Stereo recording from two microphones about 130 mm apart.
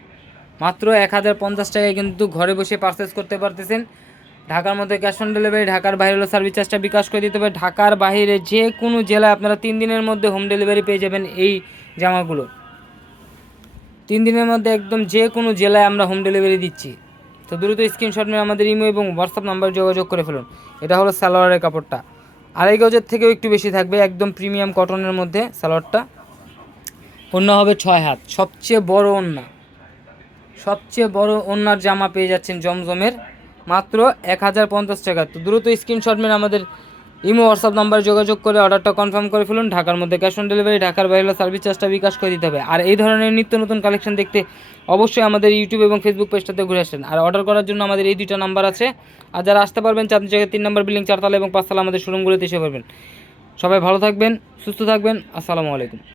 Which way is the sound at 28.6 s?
25° left (ahead or behind).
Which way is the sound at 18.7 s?
15° left (ahead or behind).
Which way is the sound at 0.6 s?
15° left (ahead or behind).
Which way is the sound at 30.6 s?
20° left (ahead or behind).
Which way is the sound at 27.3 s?
45° left (ahead or behind).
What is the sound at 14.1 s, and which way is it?
Speech, 30° left (ahead or behind).